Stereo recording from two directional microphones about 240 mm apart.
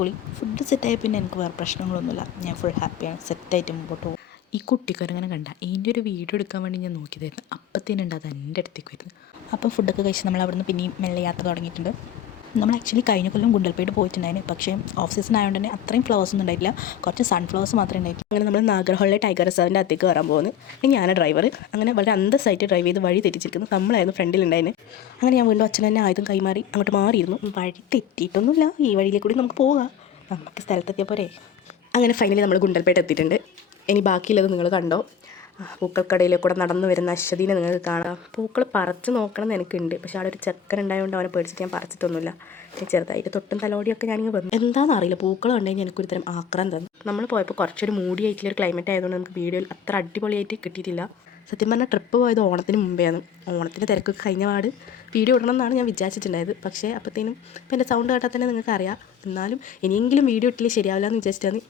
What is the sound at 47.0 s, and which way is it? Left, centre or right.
Speech, centre.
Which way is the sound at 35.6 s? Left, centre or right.
Centre.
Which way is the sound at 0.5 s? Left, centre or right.
Left.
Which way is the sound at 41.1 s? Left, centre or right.
Centre.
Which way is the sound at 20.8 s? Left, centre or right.
Left.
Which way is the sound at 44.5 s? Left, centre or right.
Left.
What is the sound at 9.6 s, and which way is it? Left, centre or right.
Speech, left.